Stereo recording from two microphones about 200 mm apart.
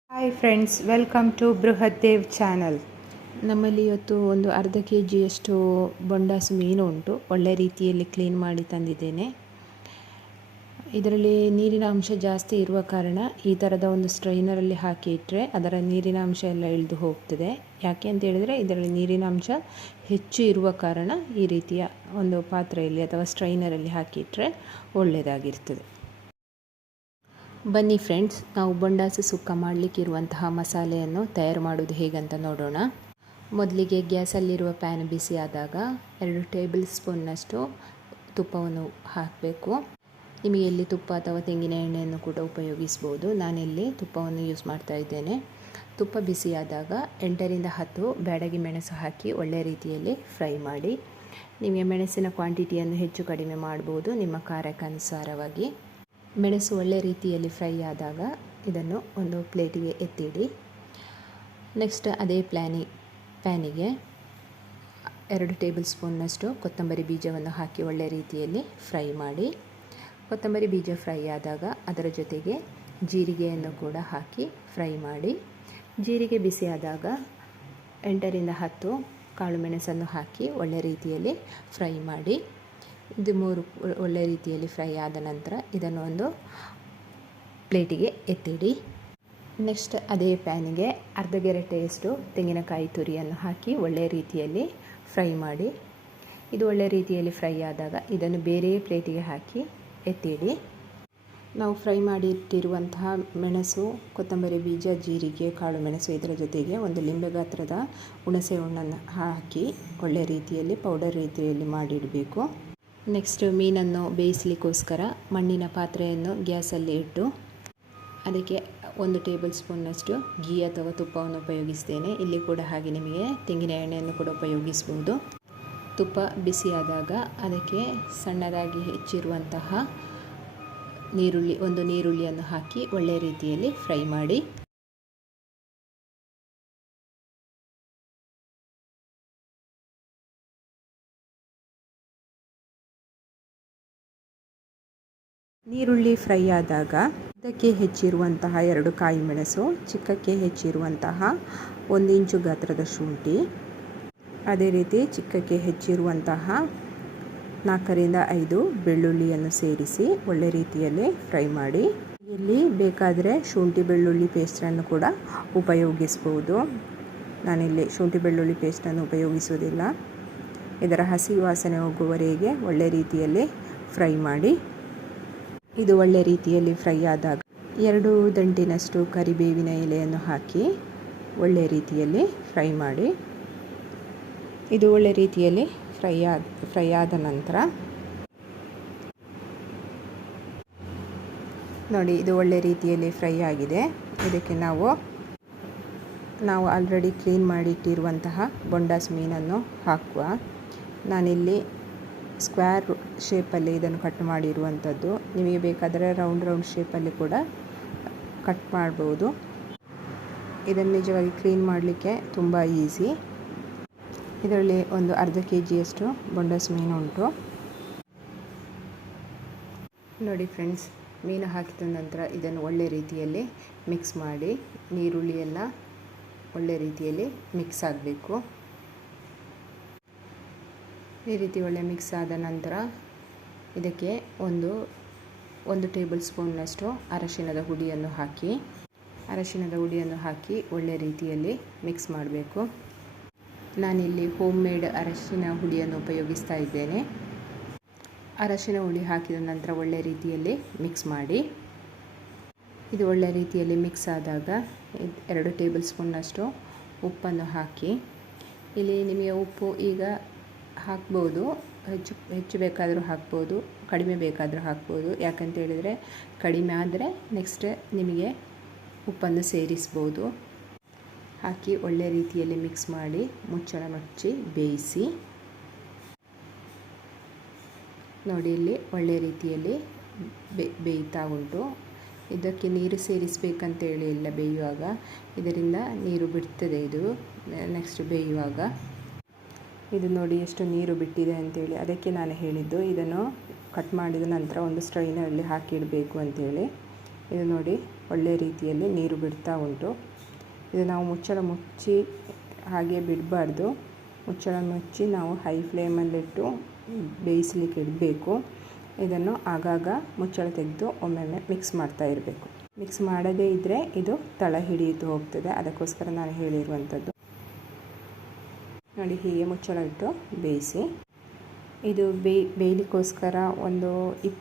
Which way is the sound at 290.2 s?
10° right (ahead or behind).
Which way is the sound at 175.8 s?
20° right (ahead or behind).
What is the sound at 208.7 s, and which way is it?
Speech, 10° right (ahead or behind).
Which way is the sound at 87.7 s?
5° right (ahead or behind).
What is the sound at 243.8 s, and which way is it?
A woman's voice, 5° right (ahead or behind).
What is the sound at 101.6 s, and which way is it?
Speech, 20° right (ahead or behind).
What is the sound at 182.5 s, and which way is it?
A woman's voice, 15° right (ahead or behind).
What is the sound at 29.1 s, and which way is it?
A woman's voice, centre (ahead or behind).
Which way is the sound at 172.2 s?
15° right (ahead or behind).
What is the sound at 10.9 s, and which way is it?
A woman's voice, 30° right (ahead or behind).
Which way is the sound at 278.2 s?
20° right (ahead or behind).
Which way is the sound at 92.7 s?
10° right (ahead or behind).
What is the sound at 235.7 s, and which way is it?
A woman's voice, 20° right (ahead or behind).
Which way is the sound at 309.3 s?
5° right (ahead or behind).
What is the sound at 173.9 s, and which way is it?
A woman's voice, 10° right (ahead or behind).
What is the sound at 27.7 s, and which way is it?
A woman's voice, 25° right (ahead or behind).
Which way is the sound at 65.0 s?
15° right (ahead or behind).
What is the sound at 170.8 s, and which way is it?
A woman's voice, 10° right (ahead or behind).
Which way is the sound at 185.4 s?
30° right (ahead or behind).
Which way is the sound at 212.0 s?
20° right (ahead or behind).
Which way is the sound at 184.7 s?
35° right (ahead or behind).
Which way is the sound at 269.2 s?
25° right (ahead or behind).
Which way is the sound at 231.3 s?
15° right (ahead or behind).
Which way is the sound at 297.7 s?
15° right (ahead or behind).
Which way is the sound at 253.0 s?
20° right (ahead or behind).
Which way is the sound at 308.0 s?
15° right (ahead or behind).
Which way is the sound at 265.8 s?
25° right (ahead or behind).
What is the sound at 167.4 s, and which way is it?
A woman's voice, 10° right (ahead or behind).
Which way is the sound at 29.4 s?
20° right (ahead or behind).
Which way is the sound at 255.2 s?
25° right (ahead or behind).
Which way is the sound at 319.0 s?
10° right (ahead or behind).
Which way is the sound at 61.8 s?
20° right (ahead or behind).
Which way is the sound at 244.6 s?
20° right (ahead or behind).